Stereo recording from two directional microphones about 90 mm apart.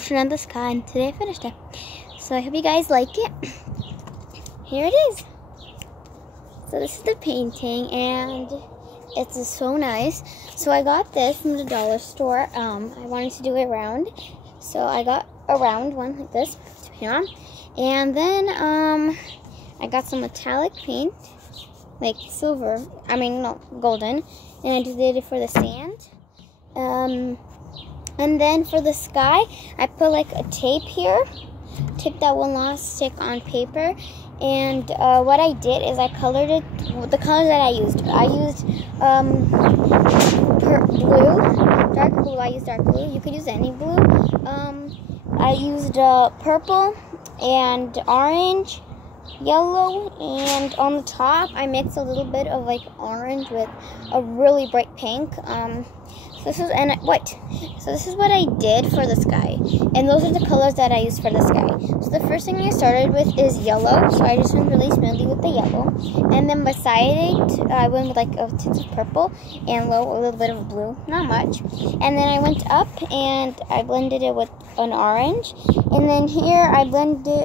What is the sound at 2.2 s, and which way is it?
A woman's voice, 20° right (ahead or behind).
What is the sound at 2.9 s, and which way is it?
A woman's voice, 30° right (ahead or behind).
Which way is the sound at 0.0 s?
10° right (ahead or behind).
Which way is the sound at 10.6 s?
50° right (ahead or behind).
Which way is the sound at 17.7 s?
50° right (ahead or behind).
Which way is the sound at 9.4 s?
50° right (ahead or behind).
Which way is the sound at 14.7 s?
60° right (ahead or behind).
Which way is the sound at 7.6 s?
60° right (ahead or behind).